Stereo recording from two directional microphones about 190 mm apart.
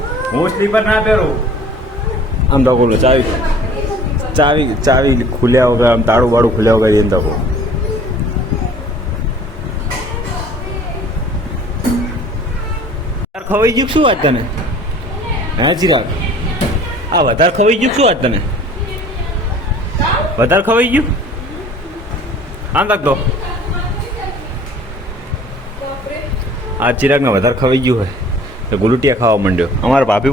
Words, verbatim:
હું સ્લીપર ના પહેરું. આમ તો બોલો ચાવી ચાવી ચાવી ખુલ્યા વગર આમ તાળું બાળું ખુલ્યા વગર એમ તો ખવાઈ ગયું શું વાત તને? હા ચિરાગ આ વધારે ખવાઈ ગયું શું વાત તને? વધારે ખવાઈ ગયું? આમ તક દો આ ચિરાગને વધારે ખવાઈ ગયું હોય તો ગુલુટિયા ખાવા માંડ્યો. અમારા ભાભી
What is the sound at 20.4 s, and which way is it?
A man's voice, 10° right (ahead or behind).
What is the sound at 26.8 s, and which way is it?
A man's voice, 10° right (ahead or behind).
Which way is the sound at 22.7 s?
10° right (ahead or behind).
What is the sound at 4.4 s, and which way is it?
Speech, 25° right (ahead or behind).